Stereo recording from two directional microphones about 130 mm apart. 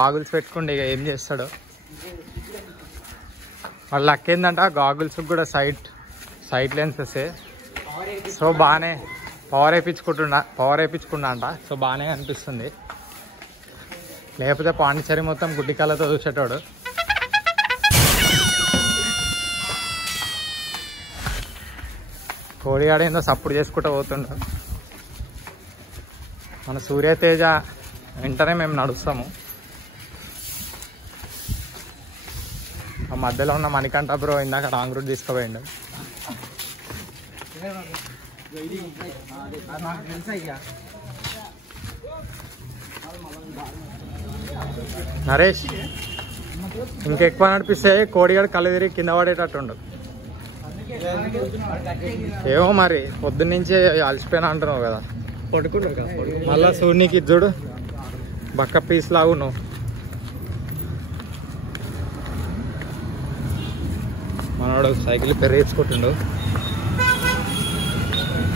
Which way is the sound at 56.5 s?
55° right (ahead or behind).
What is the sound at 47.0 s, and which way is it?
Speech, 20° right (ahead or behind).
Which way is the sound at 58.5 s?
25° right (ahead or behind).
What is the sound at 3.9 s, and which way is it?
A man's voice, 15° right (ahead or behind).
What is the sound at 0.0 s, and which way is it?
Speech, 25° right (ahead or behind).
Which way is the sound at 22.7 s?
30° right (ahead or behind).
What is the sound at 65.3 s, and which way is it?
Speech, 20° right (ahead or behind).